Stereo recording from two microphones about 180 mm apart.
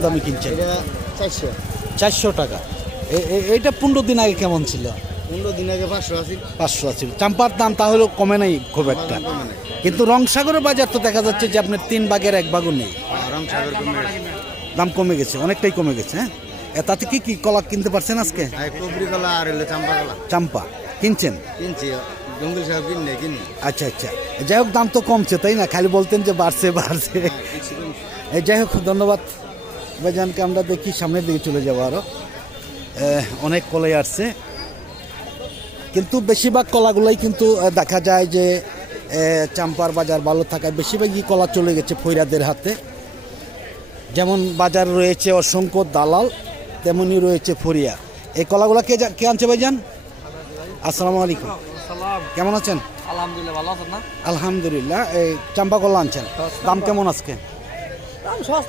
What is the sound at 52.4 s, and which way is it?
A man's voice, 10° right (ahead or behind).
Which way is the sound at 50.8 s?
15° right (ahead or behind).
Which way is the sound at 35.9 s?
20° right (ahead or behind).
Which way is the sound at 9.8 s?
20° right (ahead or behind).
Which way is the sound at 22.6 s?
20° left (ahead or behind).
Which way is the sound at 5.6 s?
30° left (ahead or behind).